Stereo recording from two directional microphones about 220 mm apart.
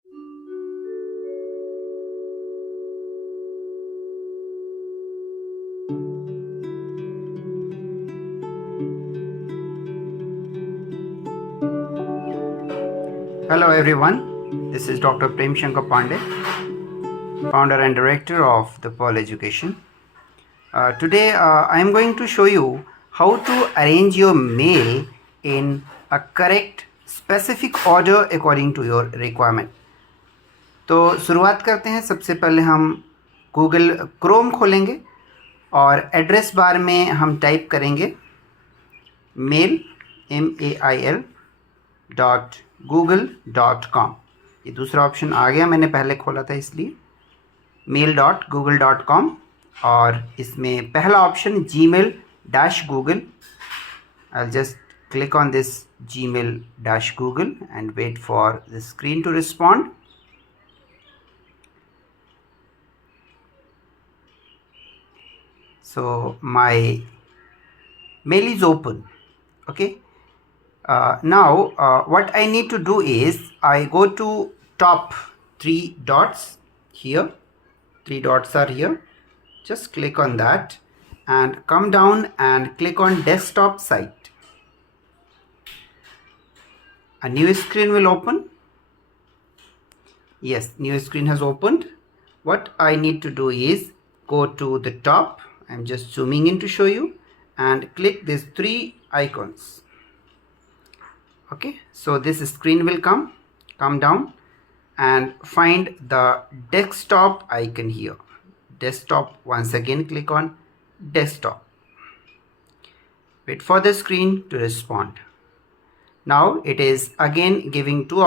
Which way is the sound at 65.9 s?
15° left (ahead or behind).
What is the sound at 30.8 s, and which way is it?
Speech, 20° left (ahead or behind).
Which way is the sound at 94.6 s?
15° left (ahead or behind).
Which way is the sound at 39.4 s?
20° left (ahead or behind).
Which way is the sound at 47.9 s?
20° left (ahead or behind).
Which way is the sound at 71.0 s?
15° left (ahead or behind).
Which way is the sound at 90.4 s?
20° left (ahead or behind).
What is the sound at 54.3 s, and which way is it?
Speech, 15° left (ahead or behind).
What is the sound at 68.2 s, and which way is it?
Speech, 15° left (ahead or behind).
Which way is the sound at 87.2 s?
20° left (ahead or behind).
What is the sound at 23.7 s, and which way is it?
Speech, 15° left (ahead or behind).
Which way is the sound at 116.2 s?
15° left (ahead or behind).